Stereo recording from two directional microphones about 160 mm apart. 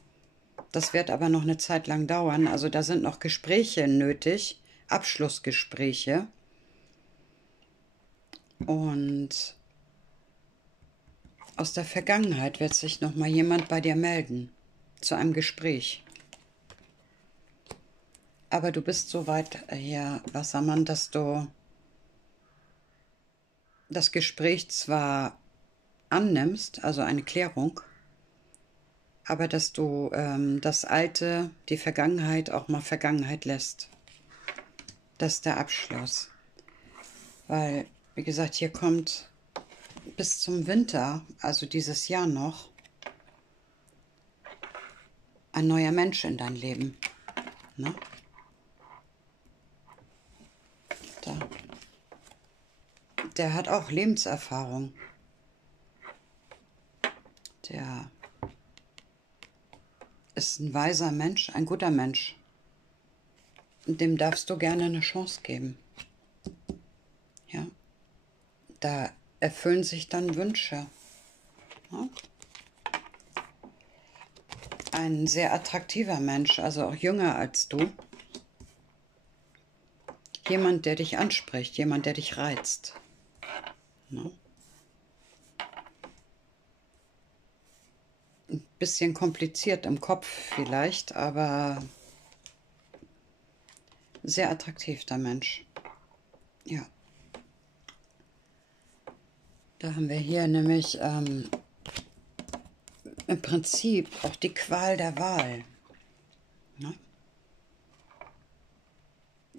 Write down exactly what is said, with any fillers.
Das wird aber noch eine Zeit lang dauern. Also da sind noch Gespräche nötig, Abschlussgespräche. Und aus der Vergangenheit wird sich noch mal jemand bei dir melden, zu einem Gespräch. Aber du bist soweit, ja, Wassermann, dass du das Gespräch zwar annimmst, also eine Klärung, aber dass du ähm, das Alte, die Vergangenheit auch mal Vergangenheit lässt. Das ist der Abschluss. Weil, wie gesagt, hier kommt bis zum Winter, also dieses Jahr noch, ein neuer Mensch in dein Leben. Ne? Da. Der hat auch Lebenserfahrung. Der ist ein weiser Mensch, ein guter Mensch. Und dem darfst du gerne eine Chance geben. Ja. Da erfüllen sich dann Wünsche. Ja. Ein sehr attraktiver Mensch, also auch jünger als du. Jemand, der dich anspricht, jemand, der dich reizt. Ja. Ein bisschen kompliziert im Kopf vielleicht, aber sehr attraktiv, der Mensch. Ja. Da haben wir hier nämlich ähm, im Prinzip auch die Qual der Wahl. Ja.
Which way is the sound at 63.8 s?
25° left (ahead or behind).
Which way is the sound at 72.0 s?
25° right (ahead or behind).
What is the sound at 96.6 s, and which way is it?
Speech, 20° left (ahead or behind).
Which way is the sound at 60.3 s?
20° left (ahead or behind).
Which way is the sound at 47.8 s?
20° right (ahead or behind).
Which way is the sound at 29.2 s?
20° left (ahead or behind).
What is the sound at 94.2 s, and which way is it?
Speech, 20° left (ahead or behind).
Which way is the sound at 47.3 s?
20° right (ahead or behind).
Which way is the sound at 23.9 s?
20° left (ahead or behind).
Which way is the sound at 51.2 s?
35° right (ahead or behind).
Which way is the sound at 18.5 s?
20° left (ahead or behind).